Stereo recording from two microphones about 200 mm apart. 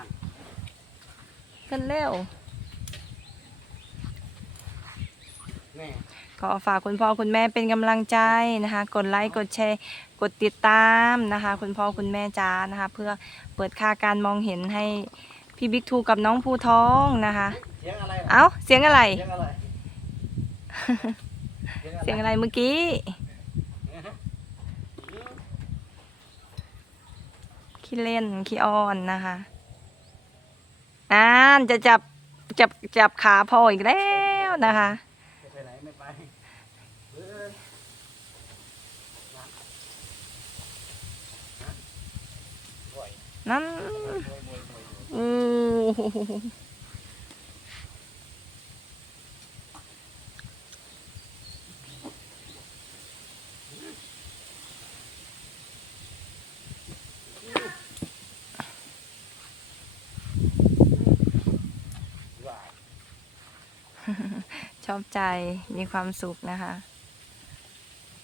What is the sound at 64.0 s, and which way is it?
Speech, centre (ahead or behind).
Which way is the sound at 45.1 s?
Centre (ahead or behind).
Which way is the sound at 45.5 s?
5° right (ahead or behind).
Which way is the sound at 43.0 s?
15° right (ahead or behind).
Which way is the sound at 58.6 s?
5° right (ahead or behind).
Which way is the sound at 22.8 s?
Centre (ahead or behind).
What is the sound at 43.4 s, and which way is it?
Wild animals, centre (ahead or behind).